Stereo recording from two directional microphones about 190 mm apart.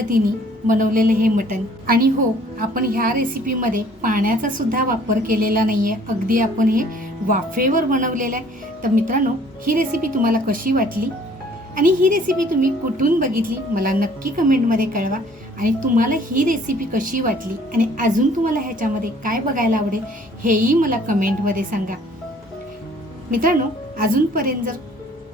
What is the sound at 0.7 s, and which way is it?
A woman's voice, 45° right (ahead or behind).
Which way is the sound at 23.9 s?
50° right (ahead or behind).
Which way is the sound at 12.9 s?
45° right (ahead or behind).